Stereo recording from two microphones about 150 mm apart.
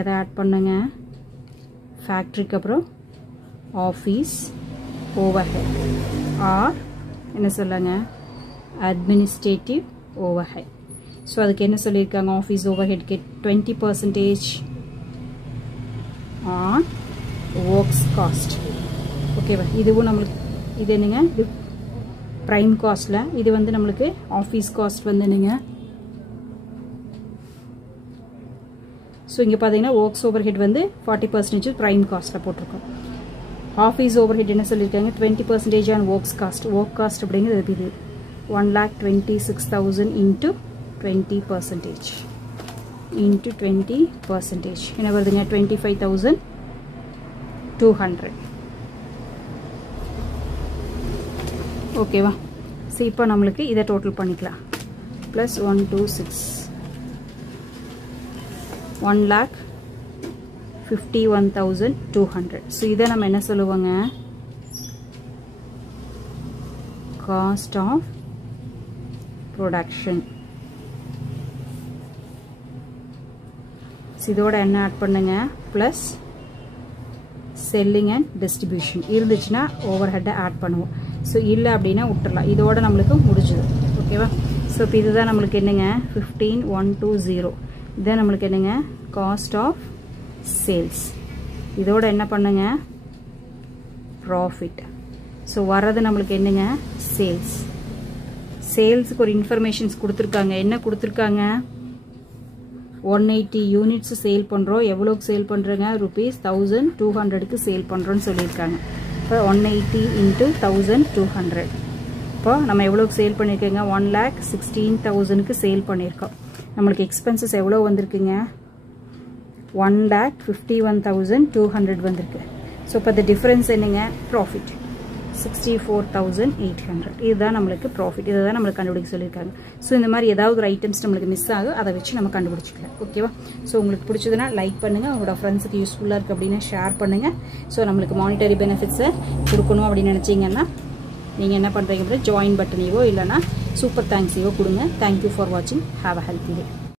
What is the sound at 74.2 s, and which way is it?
A woman's voice, 20° left (ahead or behind).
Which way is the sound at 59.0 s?
30° left (ahead or behind).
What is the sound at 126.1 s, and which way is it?
A woman's voice, 15° left (ahead or behind).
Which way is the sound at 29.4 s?
30° left (ahead or behind).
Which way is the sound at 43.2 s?
30° left (ahead or behind).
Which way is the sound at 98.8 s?
15° left (ahead or behind).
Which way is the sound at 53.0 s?
15° left (ahead or behind).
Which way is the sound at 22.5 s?
25° left (ahead or behind).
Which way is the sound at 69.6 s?
20° left (ahead or behind).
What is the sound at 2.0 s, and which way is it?
A woman's voice, 25° left (ahead or behind).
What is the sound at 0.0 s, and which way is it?
A woman's voice, 20° left (ahead or behind).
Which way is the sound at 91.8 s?
15° left (ahead or behind).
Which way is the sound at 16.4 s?
25° left (ahead or behind).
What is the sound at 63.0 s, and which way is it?
A woman's voice, 20° left (ahead or behind).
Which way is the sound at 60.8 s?
15° left (ahead or behind).